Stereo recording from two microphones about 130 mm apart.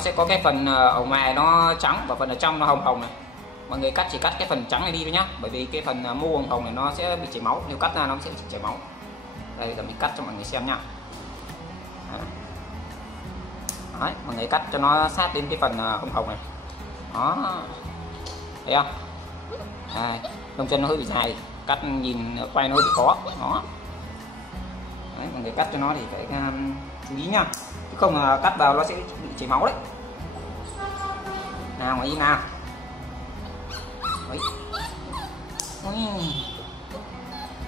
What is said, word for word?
Sẽ có cái phần ở ngoài nó trắng và phần ở trong nó hồng hồng này. Mọi người cắt chỉ cắt cái phần trắng này đi thôi nhá, bởi vì cái phần mu hồng hồng này nó sẽ bị chảy máu, nếu cắt ra nó sẽ chảy máu. Đây giờ mình cắt cho mọi người xem nhá. Đấy, mọi người cắt cho nó sát đến cái phần hồng hồng này. Đó, thấy không? À, lông chân nó hơi bị dài, cắt nhìn quay nó hơi bị khó. Đó. Đấy, mọi người cắt cho nó thì phải um, chú ý nha, chứ không là cắt vào nó sẽ bị chảy máu đấy. Nào, mọi ý nào. Đấy.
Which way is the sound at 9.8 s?
30° left (ahead or behind).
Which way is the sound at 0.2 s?
40° left (ahead or behind).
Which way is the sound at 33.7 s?
20° left (ahead or behind).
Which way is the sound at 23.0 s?
35° left (ahead or behind).